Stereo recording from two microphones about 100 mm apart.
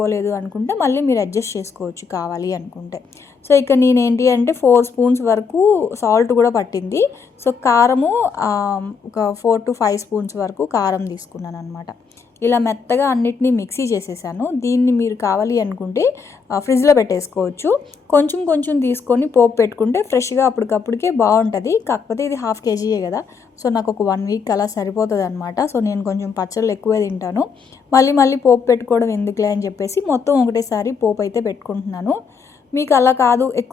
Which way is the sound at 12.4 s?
25° left (ahead or behind).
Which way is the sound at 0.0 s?
25° left (ahead or behind).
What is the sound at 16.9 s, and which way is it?
A woman's voice, 30° left (ahead or behind).